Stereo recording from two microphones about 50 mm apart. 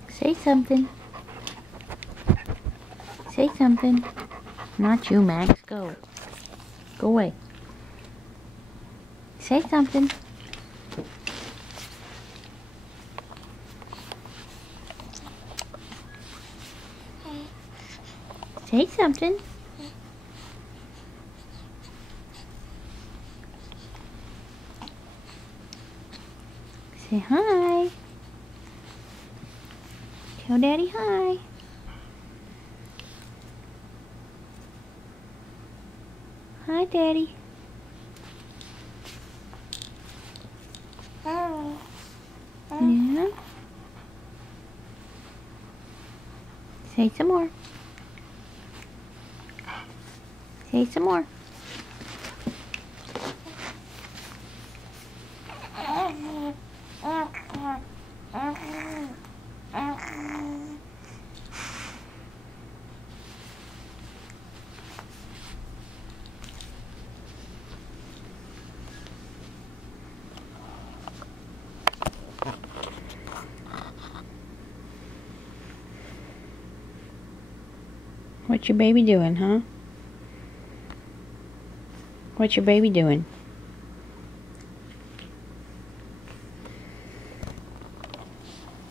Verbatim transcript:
Say something. Say something. Not you, Max. Go. Go away. Say something. Say something. Say hi. Tell Daddy hi. Hi, Daddy. Oh. Yeah. Say some more. Say some more. What's your baby doing, huh? What's your baby doing?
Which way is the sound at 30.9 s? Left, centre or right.
Left.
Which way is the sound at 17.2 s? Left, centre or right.
Centre.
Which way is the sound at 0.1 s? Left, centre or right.
Centre.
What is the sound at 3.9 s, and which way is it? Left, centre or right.
Pant, right.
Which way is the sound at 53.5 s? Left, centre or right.
Centre.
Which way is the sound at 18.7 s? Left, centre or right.
Centre.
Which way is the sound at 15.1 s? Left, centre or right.
Centre.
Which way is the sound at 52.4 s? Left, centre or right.
Centre.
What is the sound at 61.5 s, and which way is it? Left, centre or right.
Gasp, centre.